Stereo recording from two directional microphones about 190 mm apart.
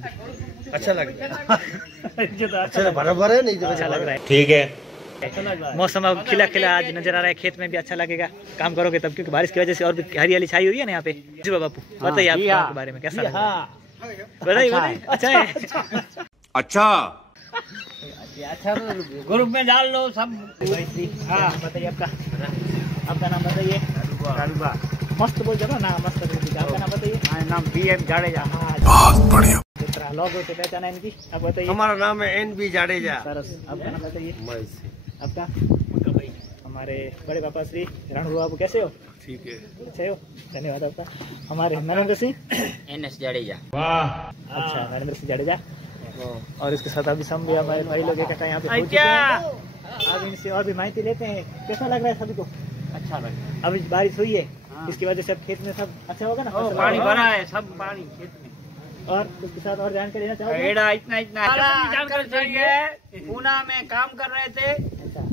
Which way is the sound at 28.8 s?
Centre (ahead or behind).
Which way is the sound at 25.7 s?
15° left (ahead or behind).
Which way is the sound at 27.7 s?
15° right (ahead or behind).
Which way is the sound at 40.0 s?
35° left (ahead or behind).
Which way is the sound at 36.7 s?
35° left (ahead or behind).